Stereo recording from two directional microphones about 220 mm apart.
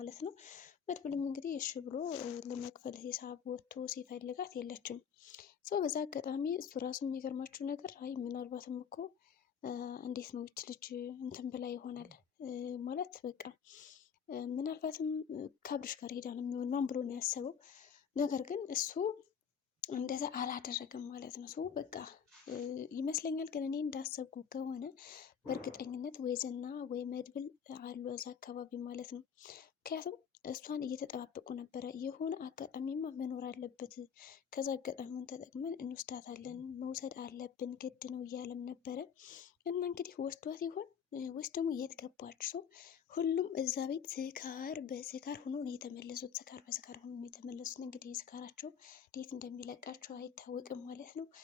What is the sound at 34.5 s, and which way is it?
Speech, 40° left (ahead or behind).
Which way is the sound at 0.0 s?
30° left (ahead or behind).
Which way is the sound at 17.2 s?
35° left (ahead or behind).